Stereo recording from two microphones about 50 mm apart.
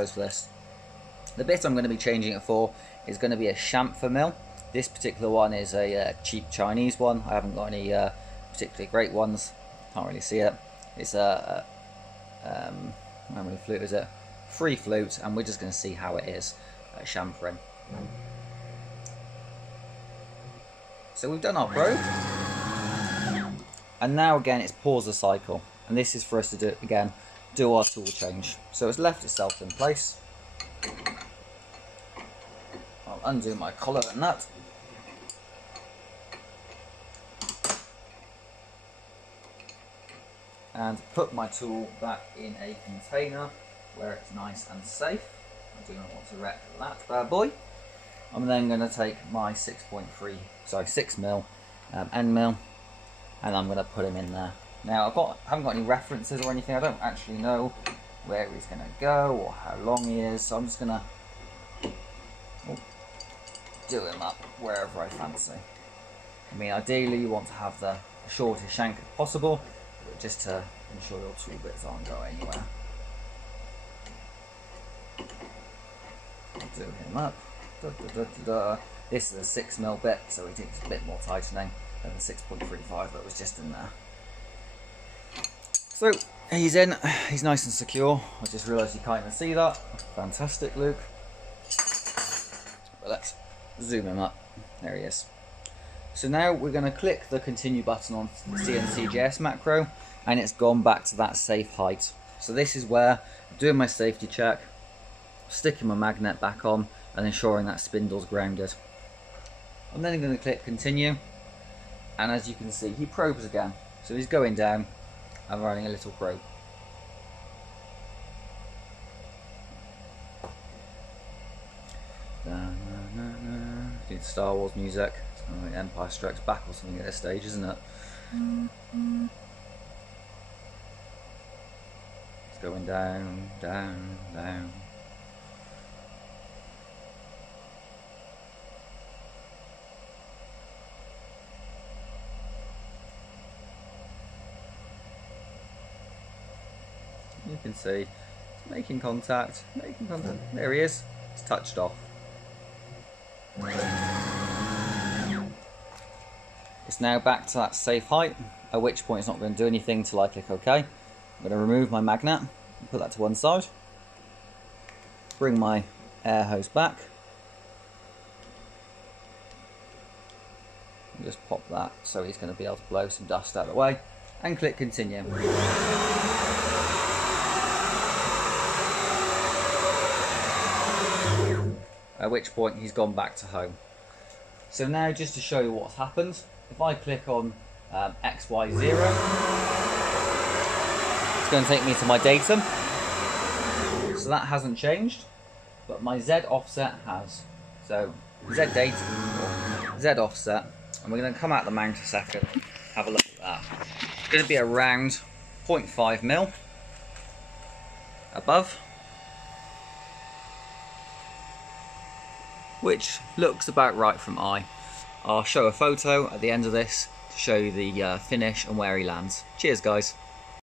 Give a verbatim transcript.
for this. The bit I'm going to be changing it for is going to be a chamfer mill. This particular one is a uh, cheap Chinese one. I haven't got any uh, particularly great ones. Can't really see it. It's a, a um, how many flute is it? Free flute, and we're just going to see how it is uh, chamfering. So we've done our probe, and now again it's pause the cycle, and this is for us to do again, do our tool change. So it's left itself in place. I'll undo my collar and nut. And put my tool back in a container where it's nice and safe. I do not want to wreck that bad boy. I'm then going to take my six point three, sorry, six mil um, end mill, and I'm going to put him in there. Now I've got, haven't got any references or anything. I don't actually know where he's going to go or how long he is, so I'm just going to oh, do him up wherever I fancy. I mean, ideally you want to have the shortest shank possible, but just to ensure your tool bits aren't going anywhere. I'll do him up. Da, da, da, da, da. This is a six mil bit, so it takes a bit more tightening than the six point three five that was just in there. So he's in, he's nice and secure. I just realised you can't even see that. Fantastic, Luke. But let's zoom him up. There he is. So now we're going to click the continue button on the C N C J S macro, and it's gone back to that safe height. So this is where I'm doing my safety check, sticking my magnet back on, and ensuring that spindle's grounded. I'm then going to click continue, and as you can see, he probes again. So he's going down and running a little probe. Da, na, na, na. It's Star Wars music. It's kind of like Empire Strikes Back or something at this stage, isn't it? Mm-hmm. It's going down, down, down. You can see it's making contact, making contact. There he is. It's touched off. It's now back to that safe height, at which point it's not going to do anything until I click OK. I'm going to remove my magnet and put that to one side. Bring my air hose back. And just pop that so he's going to be able to blow some dust out of the way. And click continue. At which point he's gone back to home. So now just to show you what's happened, if I click on um, X Y zero, it's going to take me to my datum. So that hasn't changed, but my Z offset has. So Z datum, Z offset, and we're going to come out the mount a second, have a look at that. It's going to be around zero point five mil above, which looks about right from eye. I'll show a photo at the end of this to show you the uh, finish and where he lands. Cheers guys.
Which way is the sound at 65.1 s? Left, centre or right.
Right.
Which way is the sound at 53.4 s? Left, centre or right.
Right.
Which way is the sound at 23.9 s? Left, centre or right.
Right.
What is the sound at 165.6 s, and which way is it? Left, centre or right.
Speech, right.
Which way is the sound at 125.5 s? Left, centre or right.
Centre.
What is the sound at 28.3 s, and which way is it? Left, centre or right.
Speech, right.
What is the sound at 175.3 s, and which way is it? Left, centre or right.
Vacuum cleaner, centre.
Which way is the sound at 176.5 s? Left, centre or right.
Centre.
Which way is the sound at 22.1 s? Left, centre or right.
Right.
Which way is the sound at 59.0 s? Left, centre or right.
Right.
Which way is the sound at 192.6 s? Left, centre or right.
Centre.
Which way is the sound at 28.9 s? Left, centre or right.
Right.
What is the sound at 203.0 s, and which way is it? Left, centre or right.
Speech, centre.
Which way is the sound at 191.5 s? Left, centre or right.
Right.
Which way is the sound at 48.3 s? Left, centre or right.
Right.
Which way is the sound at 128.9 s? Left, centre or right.
Left.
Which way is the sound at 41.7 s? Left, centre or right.
Left.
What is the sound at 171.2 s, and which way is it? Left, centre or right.
Speech, right.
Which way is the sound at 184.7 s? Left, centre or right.
Centre.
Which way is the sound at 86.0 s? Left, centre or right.
Right.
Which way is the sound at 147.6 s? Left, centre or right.
Centre.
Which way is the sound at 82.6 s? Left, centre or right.
Right.